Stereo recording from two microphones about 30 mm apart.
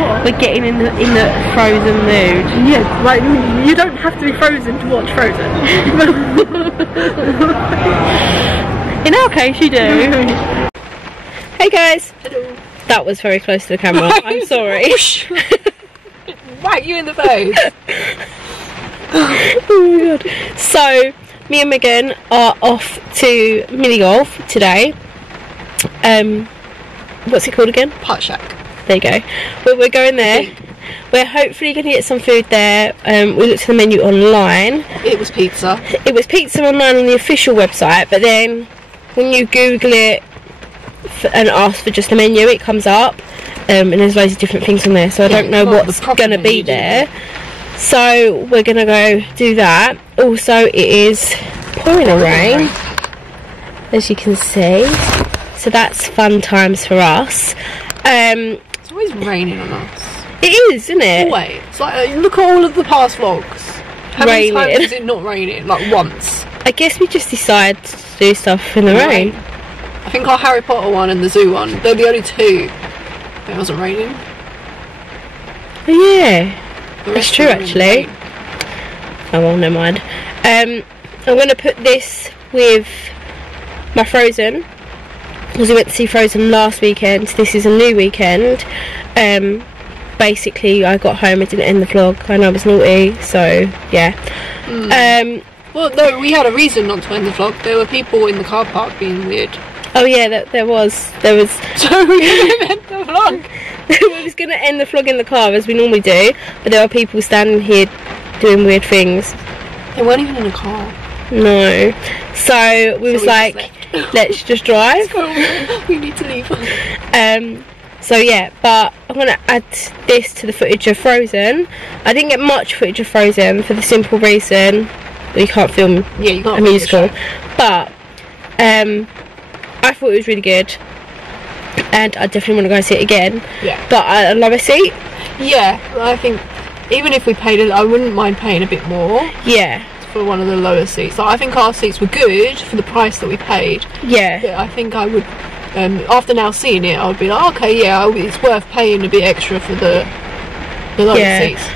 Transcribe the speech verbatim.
We're getting in the, in the Frozen mood. Yes, like you don't have to be Frozen to watch Frozen. In our case, you do. Hey guys. Hello. That was very close to the camera. Right. I'm sorry. Whack you in the face. Oh my god. So, me and Megan are off to mini golf today. Um, what's it called again? Park Shack. There you go. Well, we're going there. We're hopefully going to get some food there. Um, we looked at the menu online. It was pizza. It was pizza online on the official website, but then when you Google it and ask for just the menu, it comes up, um, and there's loads of different things on there. So I yeah, don't know what's going to be there. So we're going to go do that. Also, it is pouring a rain, as you can see. So that's fun times for us. Um, it's always raining on us. It is, isn't it? Always. It's like, look at all of the past vlogs. How raining. many times is it not raining? Like once. I guess we just decide to do stuff in the right. rain. I think our Harry Potter one and the zoo one, they're the only two. It wasn't raining. Oh, yeah. That's true, actually. Oh well, never mind. Um, I'm going to put this with my Frozen. Because we went to see Frozen last weekend. This is a new weekend. Um, basically, I got home, I didn't end the vlog, and I was naughty, so yeah. Mm. Um, well, no, we had a reason not to end the vlog. There were people in the car park being weird. Oh yeah, that, there was. There was. So we didn't end the vlog. We was going to end the vlog in the car, as we normally do, but there were people standing here doing weird things. They weren't even in a car. No. So we so was we like, just let's just drive. We need to leave. Um. So yeah, but I'm going to add this to the footage of Frozen. I didn't get much footage of Frozen for the simple reason that you can't film yeah, you can't a musical. But um, I thought it was really good, and I definitely want to go see it again. Yeah. But I love a seat. Yeah, I think even if we paid it, I wouldn't mind paying a bit more. Yeah. For one of the lower seats. Like, I think our seats were good for the price that we paid. Yeah. But I think I would, um, after now seeing it, I would be like, okay, yeah, it's worth paying a bit extra for the, the lower yeah. seats.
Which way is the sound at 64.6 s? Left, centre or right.
Centre.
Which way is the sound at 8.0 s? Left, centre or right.
Right.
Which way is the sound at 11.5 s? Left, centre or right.
Centre.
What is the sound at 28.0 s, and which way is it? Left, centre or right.
Speech, right.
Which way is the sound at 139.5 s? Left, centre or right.
Centre.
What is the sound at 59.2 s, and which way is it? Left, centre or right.
Speech, centre.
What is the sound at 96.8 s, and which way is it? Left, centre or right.
Speech, centre.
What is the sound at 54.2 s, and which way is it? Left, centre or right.
Speech, left.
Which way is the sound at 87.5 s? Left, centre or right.
Centre.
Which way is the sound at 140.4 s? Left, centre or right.
Right.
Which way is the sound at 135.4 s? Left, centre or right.
Right.